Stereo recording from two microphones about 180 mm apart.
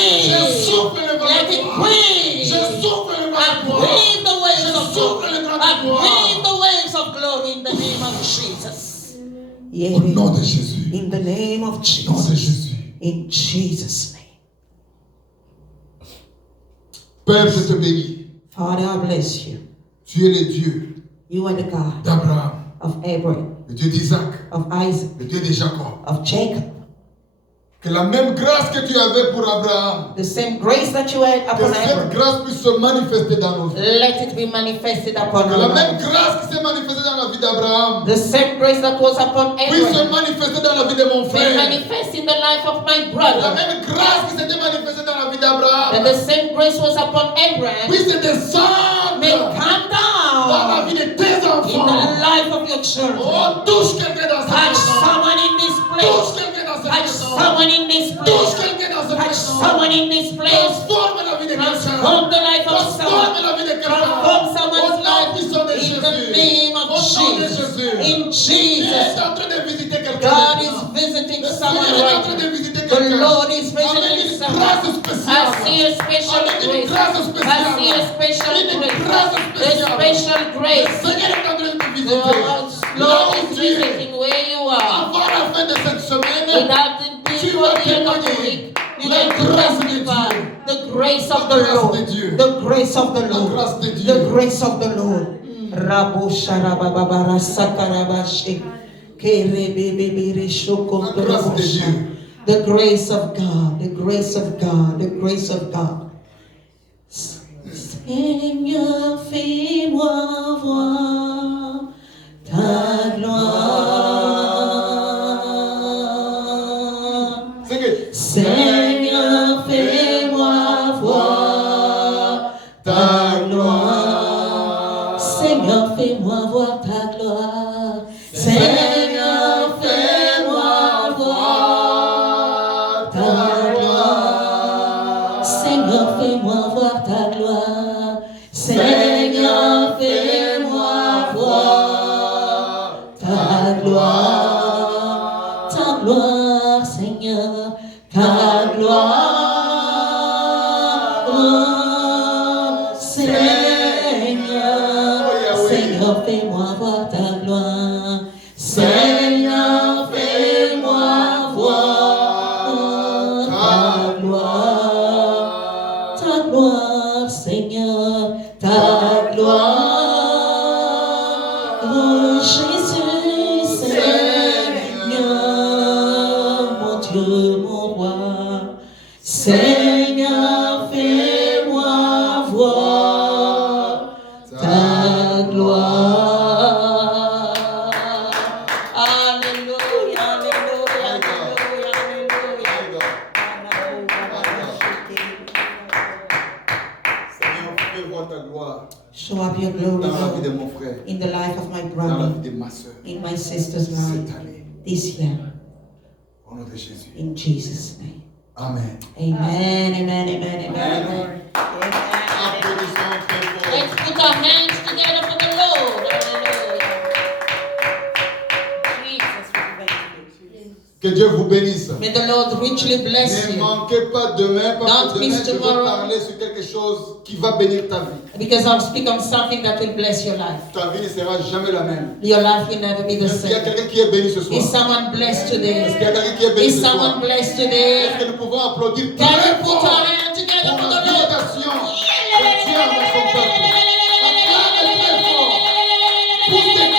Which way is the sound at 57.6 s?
35° left (ahead or behind).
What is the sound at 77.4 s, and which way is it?
Speech, 30° left (ahead or behind).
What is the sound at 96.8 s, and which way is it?
Speech, 30° left (ahead or behind).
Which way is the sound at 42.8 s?
30° left (ahead or behind).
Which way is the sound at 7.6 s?
30° left (ahead or behind).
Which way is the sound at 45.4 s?
30° left (ahead or behind).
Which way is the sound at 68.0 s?
30° left (ahead or behind).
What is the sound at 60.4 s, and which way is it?
Speech, 30° left (ahead or behind).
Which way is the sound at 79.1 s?
30° left (ahead or behind).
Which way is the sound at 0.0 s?
35° left (ahead or behind).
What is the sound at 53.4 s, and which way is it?
Speech, 30° left (ahead or behind).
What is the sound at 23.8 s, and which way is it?
A man's voice, 30° left (ahead or behind).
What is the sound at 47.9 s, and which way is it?
Speech, 30° left (ahead or behind).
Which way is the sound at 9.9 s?
30° left (ahead or behind).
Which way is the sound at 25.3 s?
30° left (ahead or behind).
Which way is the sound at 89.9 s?
30° left (ahead or behind).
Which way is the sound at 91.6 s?
30° left (ahead or behind).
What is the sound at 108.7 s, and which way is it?
Speech, 30° left (ahead or behind).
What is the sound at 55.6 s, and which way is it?
Music, 30° left (ahead or behind).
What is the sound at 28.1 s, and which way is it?
A man's voice, 30° left (ahead or behind).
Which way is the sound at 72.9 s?
30° left (ahead or behind).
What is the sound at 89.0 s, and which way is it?
Clapping, 30° left (ahead or behind).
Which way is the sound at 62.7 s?
35° left (ahead or behind).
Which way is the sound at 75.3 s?
30° left (ahead or behind).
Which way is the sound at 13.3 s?
30° left (ahead or behind).